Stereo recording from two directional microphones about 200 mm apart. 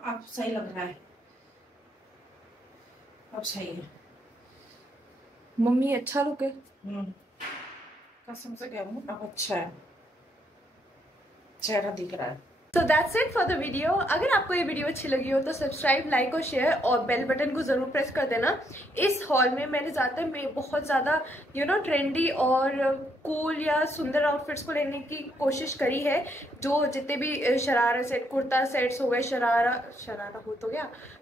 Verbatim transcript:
अब सही लग रहा है, अब सही है मम्मी, अच्छा लुक है। हम्म कसम से कह रही हूँ अब अच्छा है, चेहरा दिख रहा है। So that's it for the video। अगर आपको ये वीडियो अच्छी लगी हो तो सब्सक्राइब, लाइक और शेयर और बेल बटन को जरूर प्रेस कर देना। इस हॉल में मैंने ज़्यादातर मैं बहुत ज़्यादा यू नो ट्रेंडी और कूल या सुंदर आउटफिट्स को लेने की कोशिश करी है। जो जितने भी शरारा सेट, कुर्ता सेट्स हो गए, शरारा शरारा हो तो गया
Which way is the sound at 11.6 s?
15° left (ahead or behind).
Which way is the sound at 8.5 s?
15° left (ahead or behind).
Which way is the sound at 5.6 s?
10° right (ahead or behind).